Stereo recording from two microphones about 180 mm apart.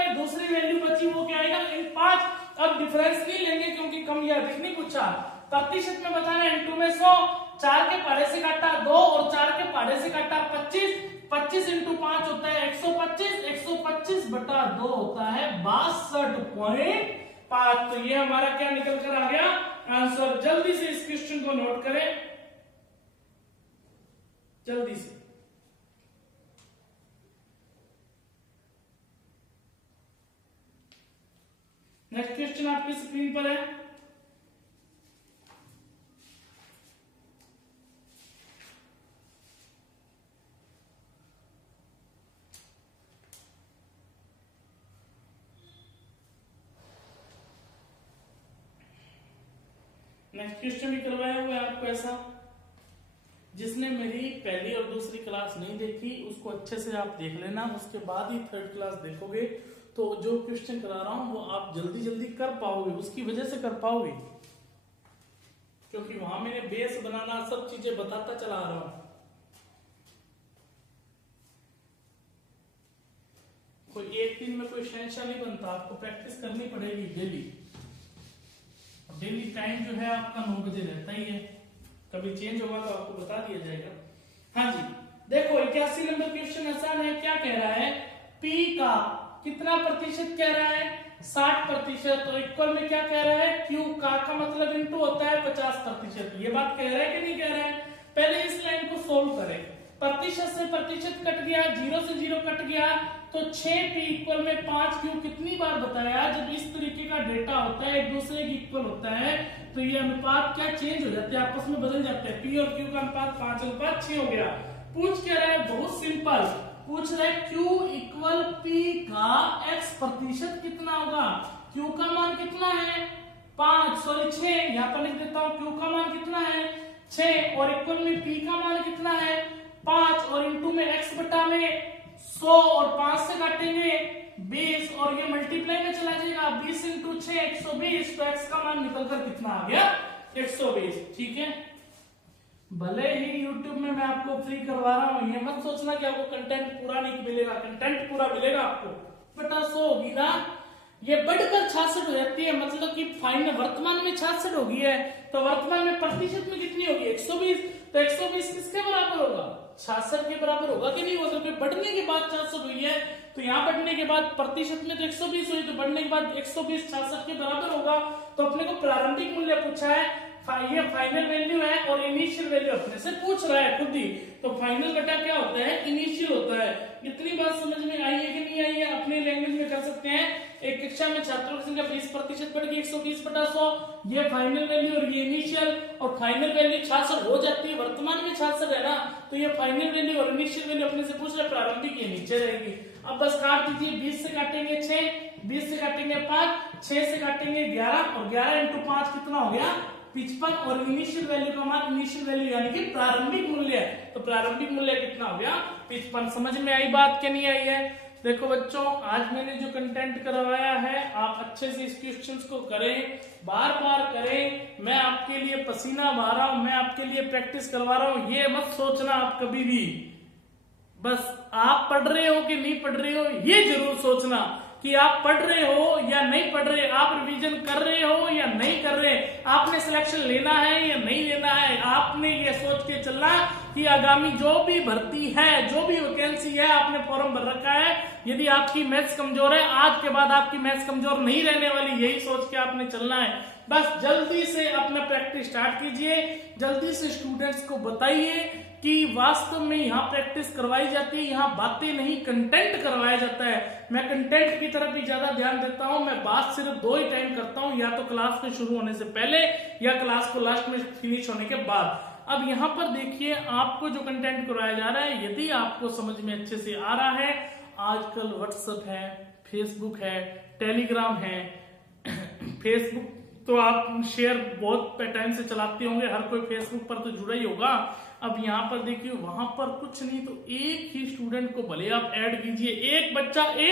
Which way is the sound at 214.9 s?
25° left (ahead or behind).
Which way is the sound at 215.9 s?
15° left (ahead or behind).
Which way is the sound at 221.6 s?
10° left (ahead or behind).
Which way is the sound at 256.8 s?
20° left (ahead or behind).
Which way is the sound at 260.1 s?
15° left (ahead or behind).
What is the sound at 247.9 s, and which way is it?
A woman's voice, 10° left (ahead or behind).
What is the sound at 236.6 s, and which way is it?
A woman's voice, 15° left (ahead or behind).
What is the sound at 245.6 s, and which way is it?
A woman's voice, 15° left (ahead or behind).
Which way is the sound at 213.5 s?
25° left (ahead or behind).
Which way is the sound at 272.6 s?
10° left (ahead or behind).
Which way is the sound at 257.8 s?
10° left (ahead or behind).